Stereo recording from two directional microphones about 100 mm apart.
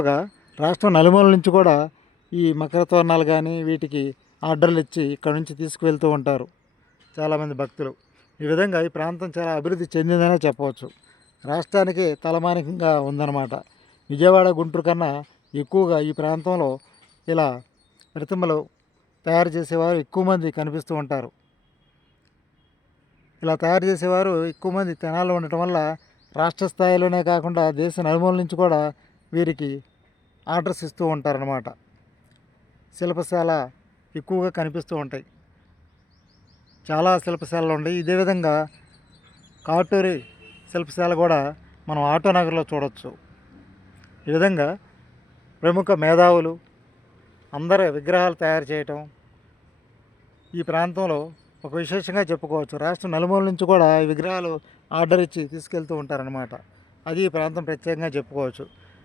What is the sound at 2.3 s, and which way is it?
A man's voice, 90° left.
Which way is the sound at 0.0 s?
20° left (ahead or behind).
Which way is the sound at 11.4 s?
35° left (ahead or behind).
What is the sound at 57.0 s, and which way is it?
A man's voice, 55° left (ahead or behind).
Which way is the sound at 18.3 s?
35° left (ahead or behind).